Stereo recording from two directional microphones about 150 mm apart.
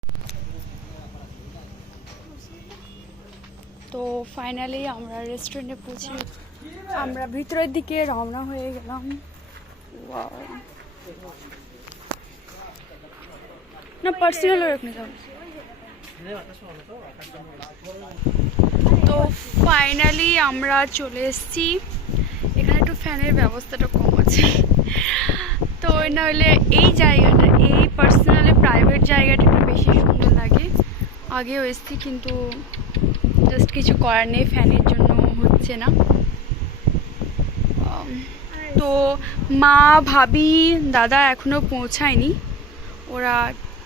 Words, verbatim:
তো ফাইনালি আমরা রেস্টুরেন্টে পৌঁছি, আমরা ভিতরের দিকে রওনা হয়ে গেলাম। না পার্সোনাল রাখনে যাব। তো ফাইনালি আমরা চলে এসেছি। এখানে একটু ফ্যানের ব্যবস্থাটা কম আছে, তো নাহলে এই জায়গাটা, এই পার্সোনালি প্রাইভেট জায়গাটা একটু বেশি সুন্দর লাগে। আগেও এসেছি কিন্তু জাস্ট কিছু করার নেই, ফ্যানের জন্য হচ্ছে না। তো মা, ভাবি, দাদা এখনও পৌঁছায়নি, ওরা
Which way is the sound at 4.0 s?
5° right (ahead or behind).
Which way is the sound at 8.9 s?
15° left (ahead or behind).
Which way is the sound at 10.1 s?
20° left (ahead or behind).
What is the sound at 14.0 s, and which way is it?
A woman's voice, 40° left (ahead or behind).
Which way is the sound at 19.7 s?
5° left (ahead or behind).